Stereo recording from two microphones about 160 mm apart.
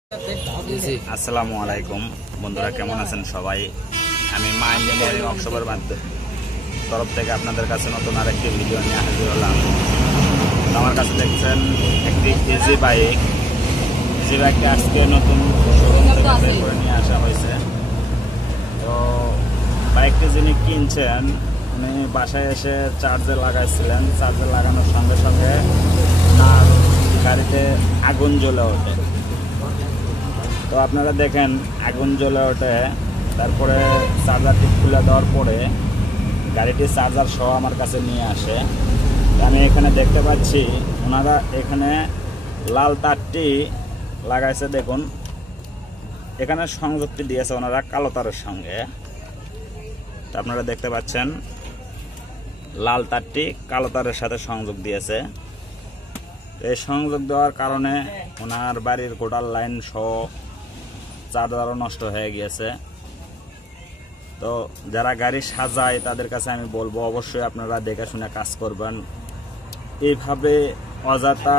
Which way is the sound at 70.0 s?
30° left (ahead or behind).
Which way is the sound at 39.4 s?
35° left (ahead or behind).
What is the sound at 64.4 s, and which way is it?
Speech, 30° left (ahead or behind).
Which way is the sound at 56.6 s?
30° left (ahead or behind).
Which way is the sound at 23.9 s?
35° left (ahead or behind).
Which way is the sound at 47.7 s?
20° left (ahead or behind).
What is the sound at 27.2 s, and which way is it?
Vehicle, 35° left (ahead or behind).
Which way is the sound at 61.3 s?
30° left (ahead or behind).